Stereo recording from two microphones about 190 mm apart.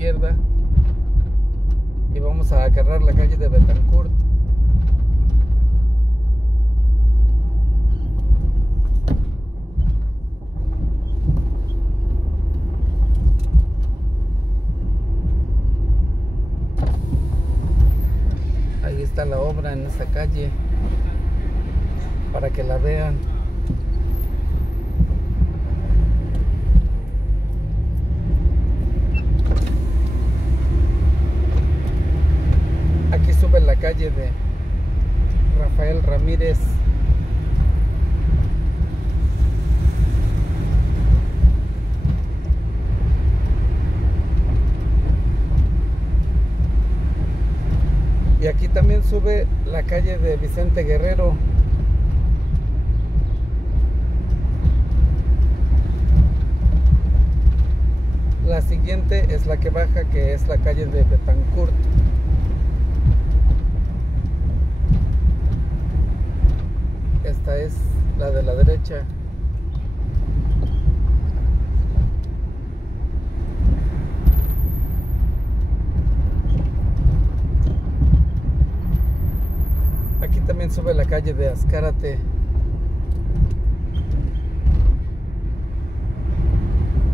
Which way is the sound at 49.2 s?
15° right (ahead or behind).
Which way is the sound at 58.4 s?
15° right (ahead or behind).